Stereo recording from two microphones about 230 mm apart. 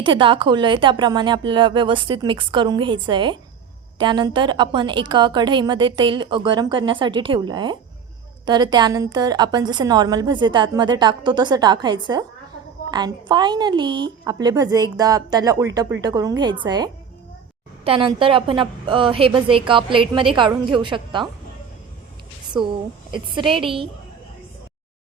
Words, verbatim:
इथे दाखवलं आहे त्याप्रमाणे आपल्याला व्यवस्थित मिक्स करून घ्यायचं आहे। त्यानंतर आपण एका कढईमध्ये तेल गरम करण्यासाठी ठेवलं आहे। तर त्यानंतर आपण जसे नॉर्मल भजे त्यातमध्ये टाकतो तसं टाकायचं अँड फायनली आपले भजे एकदा त्याला उलटं पुलटं करून घ्यायचं आहे। त्यानंतर आपण हे भजे एका प्लेटमध्ये काढून घेऊ शकता। So it's ready.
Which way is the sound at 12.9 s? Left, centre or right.
Centre.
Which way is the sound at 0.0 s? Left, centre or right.
Right.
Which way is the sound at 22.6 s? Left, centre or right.
Centre.